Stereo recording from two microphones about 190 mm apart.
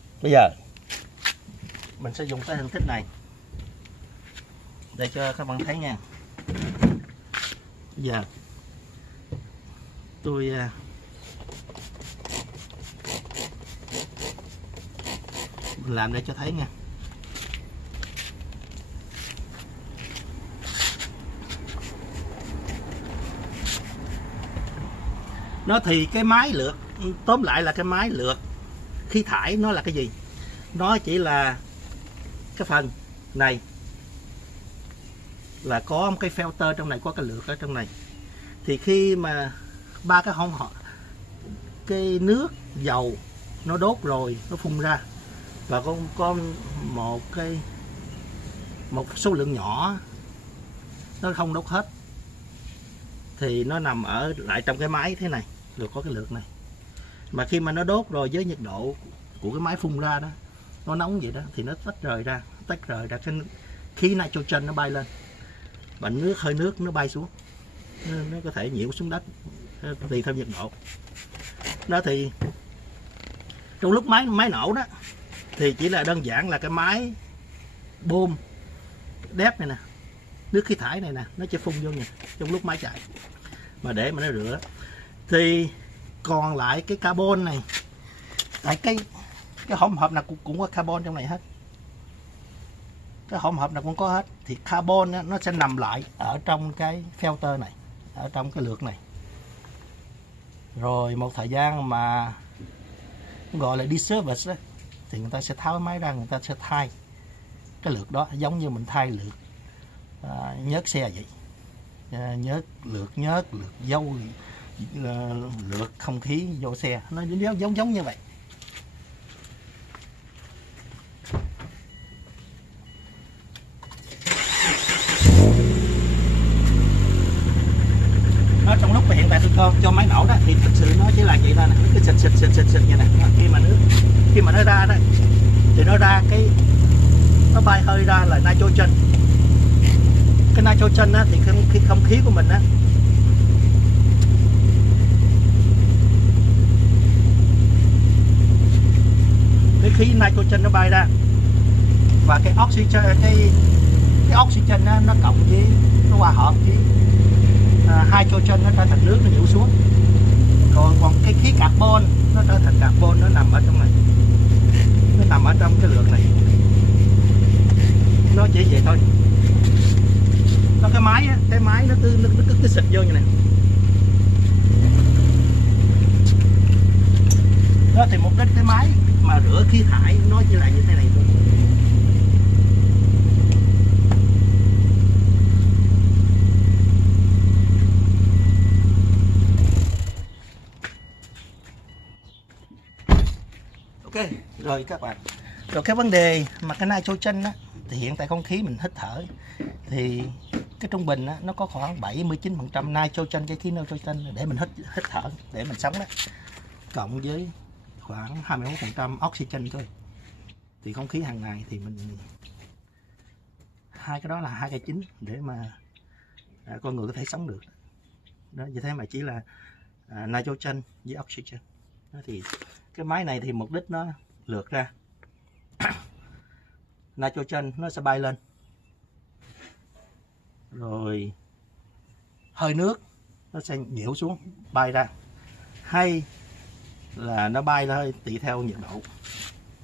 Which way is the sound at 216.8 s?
25° right (ahead or behind).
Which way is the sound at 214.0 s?
25° right (ahead or behind).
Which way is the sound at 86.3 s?
25° right (ahead or behind).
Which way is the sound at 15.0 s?
20° right (ahead or behind).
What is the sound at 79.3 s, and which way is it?
A man's voice, 25° right (ahead or behind).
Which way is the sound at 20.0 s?
45° right (ahead or behind).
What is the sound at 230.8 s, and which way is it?
A man's voice, 20° right (ahead or behind).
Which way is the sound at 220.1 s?
20° right (ahead or behind).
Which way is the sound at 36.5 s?
20° right (ahead or behind).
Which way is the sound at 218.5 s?
25° right (ahead or behind).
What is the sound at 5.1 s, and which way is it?
Speech, 25° right (ahead or behind).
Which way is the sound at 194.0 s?
10° right (ahead or behind).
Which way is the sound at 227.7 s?
25° right (ahead or behind).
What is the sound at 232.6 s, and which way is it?
A man's voice, 30° right (ahead or behind).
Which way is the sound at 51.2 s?
25° right (ahead or behind).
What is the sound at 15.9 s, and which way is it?
Speech, 35° right (ahead or behind).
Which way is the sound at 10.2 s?
30° right (ahead or behind).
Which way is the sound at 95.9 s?
30° right (ahead or behind).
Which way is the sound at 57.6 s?
15° right (ahead or behind).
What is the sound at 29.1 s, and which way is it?
Speech, 5° left (ahead or behind).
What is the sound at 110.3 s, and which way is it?
Speech, 30° right (ahead or behind).